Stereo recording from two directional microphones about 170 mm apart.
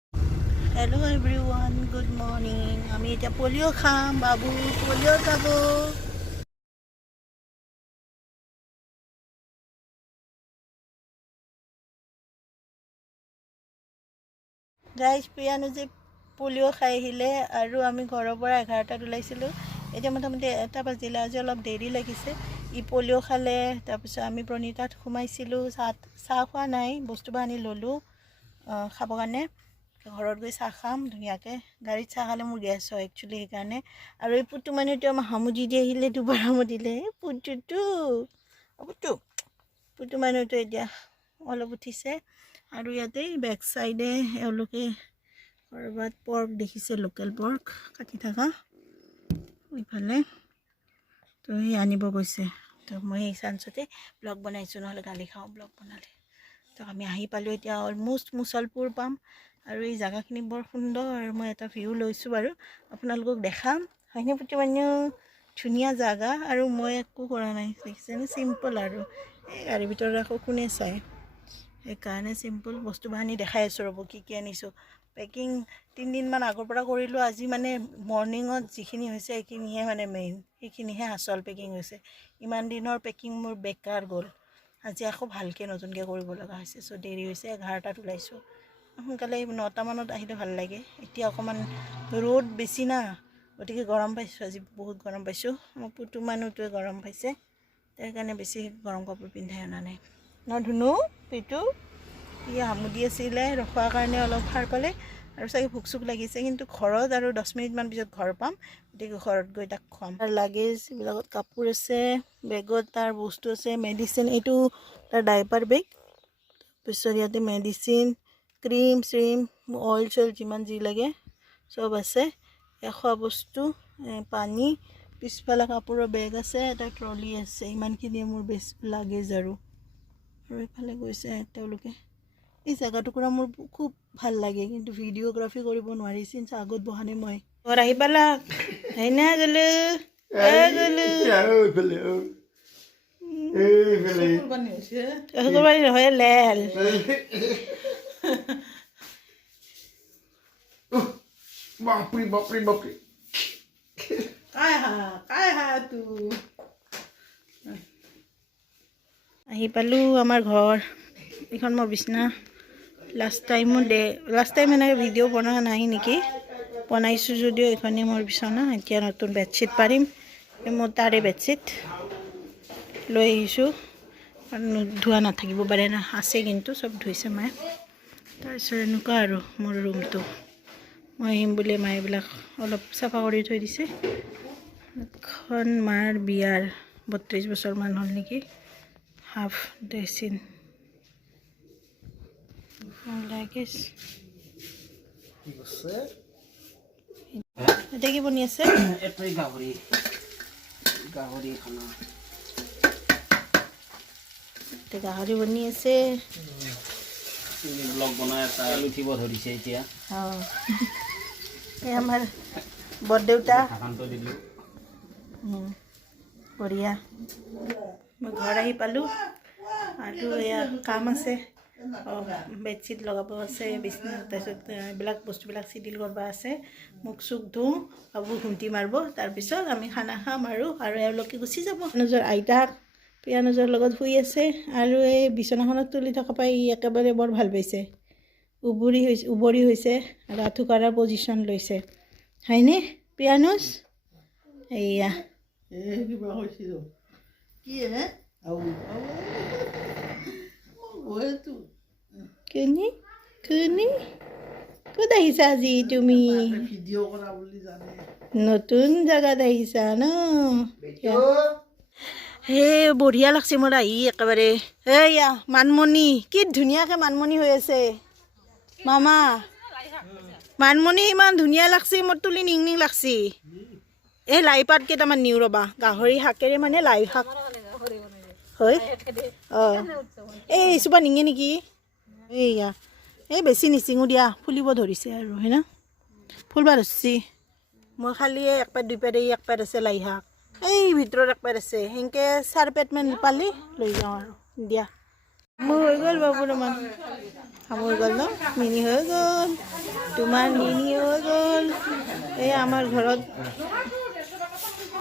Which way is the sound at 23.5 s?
Centre (ahead or behind).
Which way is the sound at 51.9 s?
15° left (ahead or behind).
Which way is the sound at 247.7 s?
10° right (ahead or behind).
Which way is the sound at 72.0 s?
5° left (ahead or behind).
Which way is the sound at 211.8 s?
15° left (ahead or behind).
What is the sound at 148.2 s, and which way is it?
Laughter, 40° right (ahead or behind).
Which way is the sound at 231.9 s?
10° right (ahead or behind).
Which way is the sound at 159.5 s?
15° right (ahead or behind).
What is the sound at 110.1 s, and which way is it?
Speech, 20° right (ahead or behind).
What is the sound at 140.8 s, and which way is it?
Speech, centre (ahead or behind).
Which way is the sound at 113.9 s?
25° right (ahead or behind).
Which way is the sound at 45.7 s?
15° left (ahead or behind).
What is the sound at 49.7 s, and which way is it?
Speech, 35° left (ahead or behind).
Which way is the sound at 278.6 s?
20° left (ahead or behind).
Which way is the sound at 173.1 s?
5° right (ahead or behind).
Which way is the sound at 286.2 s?
65° left (ahead or behind).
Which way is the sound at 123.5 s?
15° left (ahead or behind).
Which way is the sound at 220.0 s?
Centre (ahead or behind).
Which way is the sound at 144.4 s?
55° right (ahead or behind).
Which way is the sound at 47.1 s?
25° left (ahead or behind).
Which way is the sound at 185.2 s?
10° right (ahead or behind).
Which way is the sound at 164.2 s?
5° right (ahead or behind).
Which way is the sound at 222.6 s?
10° left (ahead or behind).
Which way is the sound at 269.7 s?
35° left (ahead or behind).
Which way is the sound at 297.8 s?
5° right (ahead or behind).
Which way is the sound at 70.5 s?
35° right (ahead or behind).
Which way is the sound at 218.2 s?
10° left (ahead or behind).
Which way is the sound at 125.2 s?
35° left (ahead or behind).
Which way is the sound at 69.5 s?
20° right (ahead or behind).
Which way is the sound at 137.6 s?
5° left (ahead or behind).